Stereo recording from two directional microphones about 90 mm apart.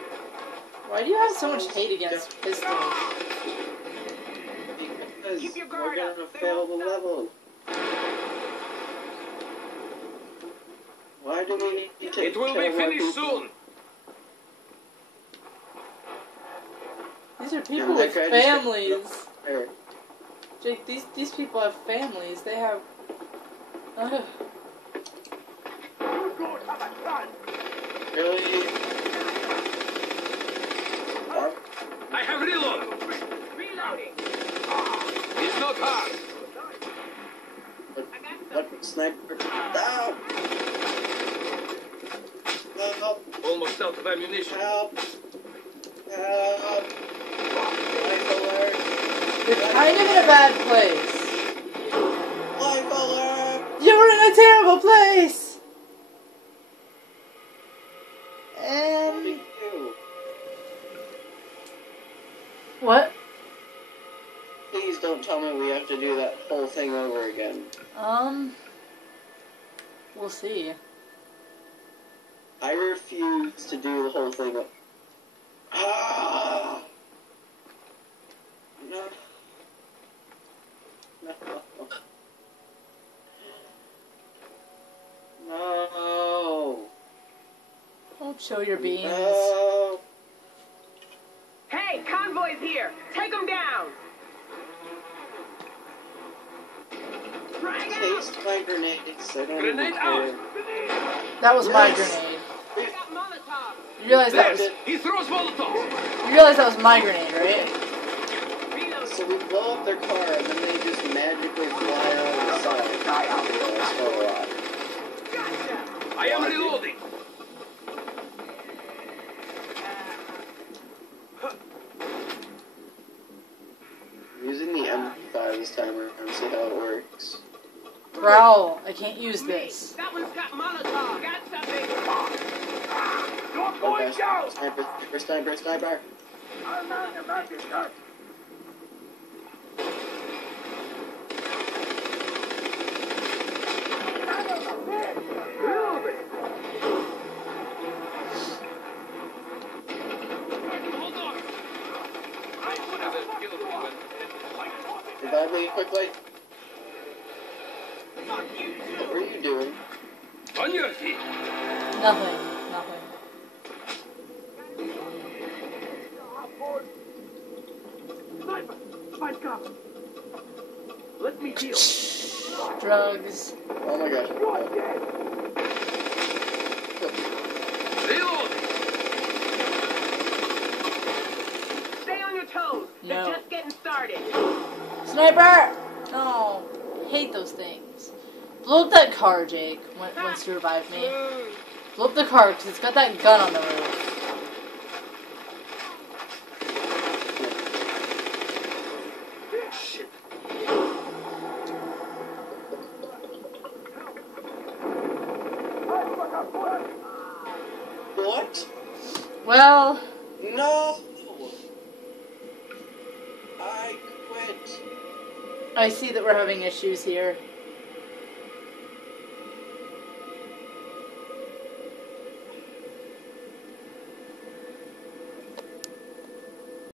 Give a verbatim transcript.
Why do you have so much hate against pistols? Because Keep your guard we're gonna up. fail the level. Why do we need to It will be finished soon. These are people with families. Jake, these these people have families. They have. Ugh. Really? I have reloaded. Reloading. It's not hard. What? What? Sniper? No! Help! Almost out of ammunition. Help! Help! Life alert! You're kind of in a bad place. Life alert! You're in a terrible place! And... What? Please don't tell me we have to do that whole thing over again. Um... We'll see. I refuse to do the whole thing up. Ah! No. No. No. Don't show your beans. No. Hey, convoy's here. Take them down. Taste my grenades. I don't Grenade out. That was yes. my grenade. You realize that was... He throws Molotovs! You realize that was my grenade, right? So we blow up their car and then they just magically fly out of the side. Gotcha. I am reloading! I'm using the M five this time around, see how it works. Growl, I can't use this. That one's got Molotov! Got something! You're going down! Sniper, sniper, sniper! I'm not about to start. Revive me quickly. What were you doing? On your feet. Nothing. Nothing. Sniper! Fight cover! Let me heal. Drugs. Oh my gosh. Reload! Stay on your toes. No. They're just getting started. Sniper! No. I hate those things. Blow up that car, Jake, when, once you revive me. Blow up the car, because it's got that gun on the roof. Shit. What? Well... No! I quit. I see that we're having issues here.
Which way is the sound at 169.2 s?
15° left (ahead or behind).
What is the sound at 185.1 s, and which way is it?
Speech, 50° right (ahead or behind).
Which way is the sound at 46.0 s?
45° left (ahead or behind).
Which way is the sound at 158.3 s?
15° left (ahead or behind).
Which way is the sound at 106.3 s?
45° right (ahead or behind).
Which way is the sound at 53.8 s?
40° right (ahead or behind).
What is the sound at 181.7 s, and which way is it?
Machine gun, 15° left (ahead or behind).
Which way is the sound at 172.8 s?
50° right (ahead or behind).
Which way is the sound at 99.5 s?
15° left (ahead or behind).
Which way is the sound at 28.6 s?
15° left (ahead or behind).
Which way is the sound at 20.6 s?
40° right (ahead or behind).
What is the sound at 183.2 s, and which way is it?
Speech, 15° left (ahead or behind).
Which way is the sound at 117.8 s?
15° left (ahead or behind).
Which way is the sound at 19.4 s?
40° left (ahead or behind).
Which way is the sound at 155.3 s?
45° left (ahead or behind).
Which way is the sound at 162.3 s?
15° left (ahead or behind).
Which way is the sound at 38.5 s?
45° left (ahead or behind).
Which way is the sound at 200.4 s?
15° left (ahead or behind).